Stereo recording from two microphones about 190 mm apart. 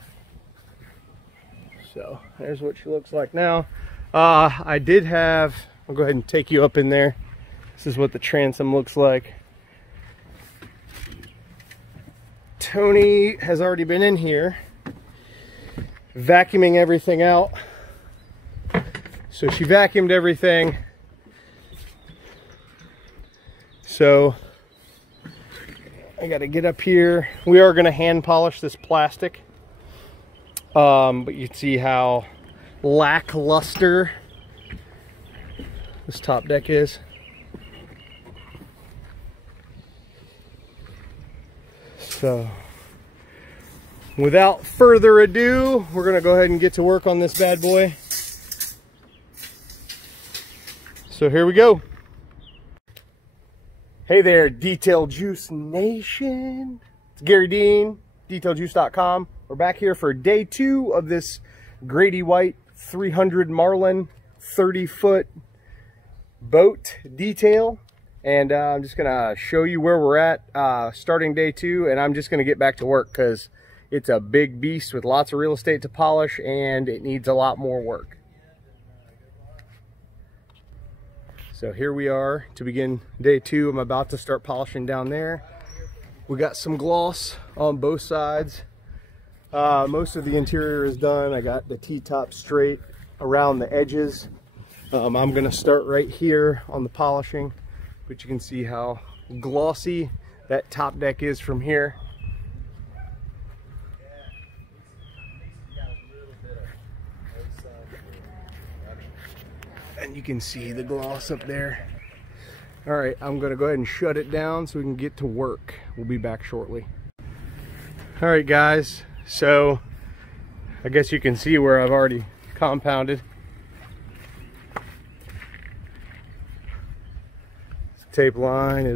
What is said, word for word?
So there's what she looks like now. Uh, I did have, I'll go ahead and take you up in there. This is what the transom looks like. Tony has already been in here vacuuming everything out. So she vacuumed everything. So I got to get up here. We are going to hand polish this plastic. Um, but you can see how lackluster this top deck is. So without further ado, we're going to go ahead and get to work on this bad boy. So here we go. Hey there, Detail Juice Nation. It's Gary Dean, detail juice dot com. We're back here for day two of this Grady White three hundred Marlin thirty foot boat detail. And uh, I'm just gonna show you where we're at uh, starting day two, and I'm just gonna get back to work because it's a big beast with lots of real estate to polish and it needs a lot more work. So here we are to begin day two. I'm about to start polishing down there. We got some gloss on both sides. Uh, most of the interior is done. I got the T-top straight around the edges. Um, I'm gonna start right here on the polishing, but you can see how glossy that top deck is from here. And you can see the gloss up there. All right, I'm gonna go ahead and shut it down so we can get to work. We'll be back shortly. All right, guys. So I guess you can see where I've already compounded. This tape line is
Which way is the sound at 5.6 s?
20° left (ahead or behind).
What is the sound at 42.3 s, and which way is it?
Speech, centre (ahead or behind).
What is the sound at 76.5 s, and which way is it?
Speech, 15° left (ahead or behind).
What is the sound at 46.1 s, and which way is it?
Speech, 15° left (ahead or behind).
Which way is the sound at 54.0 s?
20° left (ahead or behind).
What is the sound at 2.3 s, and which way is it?
Speech, 5° right (ahead or behind).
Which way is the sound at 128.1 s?
15° left (ahead or behind).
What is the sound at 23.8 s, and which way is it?
Speech, 15° left (ahead or behind).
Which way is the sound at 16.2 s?
10° left (ahead or behind).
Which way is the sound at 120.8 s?
5° right (ahead or behind).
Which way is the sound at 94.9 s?
45° left (ahead or behind).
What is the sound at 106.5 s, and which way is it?
Vehicle, 35° right (ahead or behind).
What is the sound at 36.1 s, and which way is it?
Speech, 25° left (ahead or behind).